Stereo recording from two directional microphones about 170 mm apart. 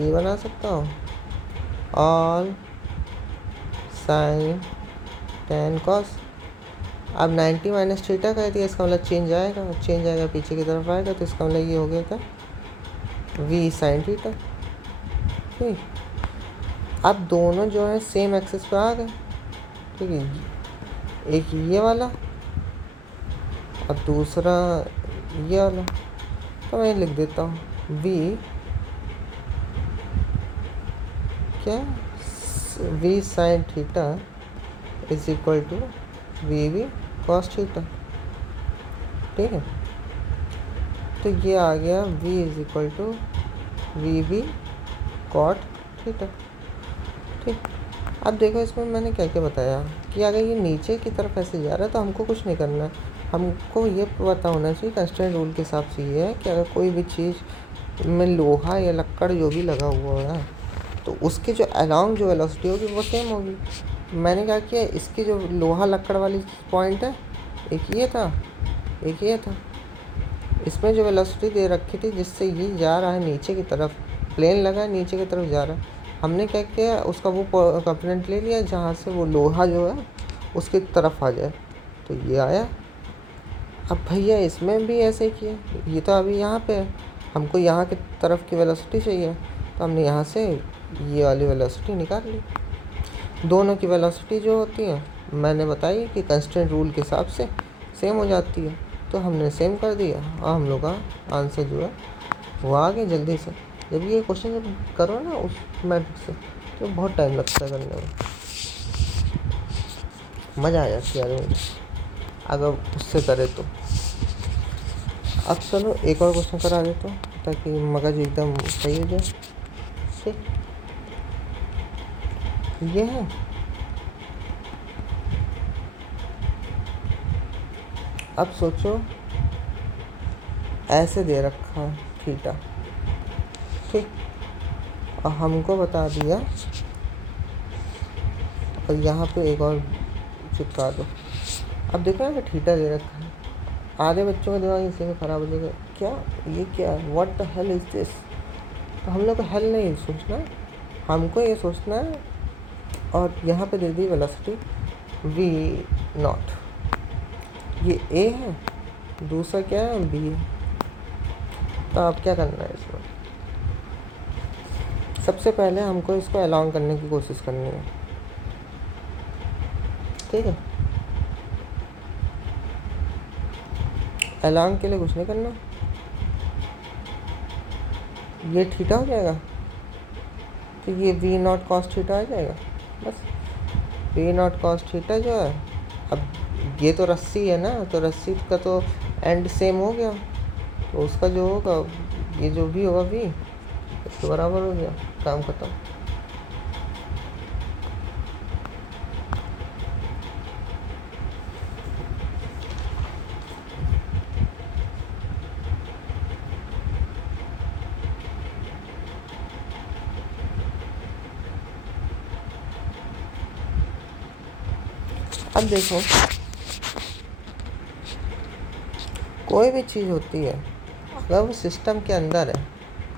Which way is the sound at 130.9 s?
15° right (ahead or behind).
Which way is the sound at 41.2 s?
10° right (ahead or behind).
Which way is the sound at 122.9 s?
10° right (ahead or behind).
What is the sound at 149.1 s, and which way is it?
Speech, 5° right (ahead or behind).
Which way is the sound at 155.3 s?
10° right (ahead or behind).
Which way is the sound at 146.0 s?
10° right (ahead or behind).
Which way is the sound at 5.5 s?
Centre (ahead or behind).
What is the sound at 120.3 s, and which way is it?
Speech, 5° right (ahead or behind).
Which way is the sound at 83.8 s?
5° right (ahead or behind).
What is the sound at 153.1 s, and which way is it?
Speech, 15° right (ahead or behind).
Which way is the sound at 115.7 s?
10° left (ahead or behind).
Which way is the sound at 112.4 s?
5° left (ahead or behind).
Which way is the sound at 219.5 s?
5° right (ahead or behind).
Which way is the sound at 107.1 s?
5° left (ahead or behind).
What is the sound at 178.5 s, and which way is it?
Speech, 10° right (ahead or behind).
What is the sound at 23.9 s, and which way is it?
Speech, 5° right (ahead or behind).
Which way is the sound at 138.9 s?
20° right (ahead or behind).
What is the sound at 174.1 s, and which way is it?
Speech, 10° right (ahead or behind).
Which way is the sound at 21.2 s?
5° right (ahead or behind).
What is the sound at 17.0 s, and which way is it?
A woman's voice, 5° right (ahead or behind).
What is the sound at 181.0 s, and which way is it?
Speech, 15° right (ahead or behind).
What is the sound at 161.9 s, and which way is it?
A woman's voice, 10° right (ahead or behind).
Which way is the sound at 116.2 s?
10° right (ahead or behind).